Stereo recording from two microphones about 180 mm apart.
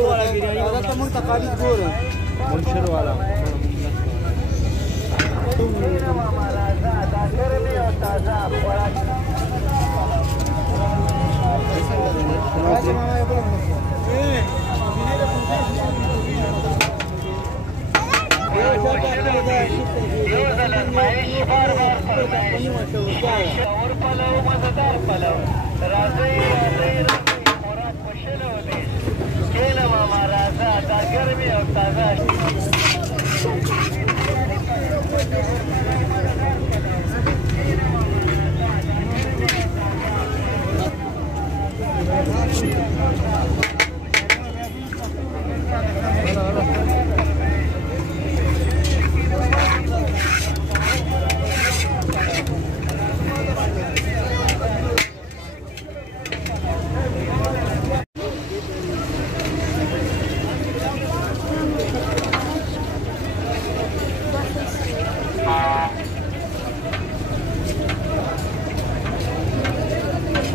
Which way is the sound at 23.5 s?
45° right (ahead or behind).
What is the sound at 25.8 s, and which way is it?
Boat, 50° right (ahead or behind).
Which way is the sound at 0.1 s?
45° right (ahead or behind).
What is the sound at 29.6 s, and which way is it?
Vehicle, 45° right (ahead or behind).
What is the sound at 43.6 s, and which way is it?
Vehicle, 70° right (ahead or behind).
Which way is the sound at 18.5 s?
60° right (ahead or behind).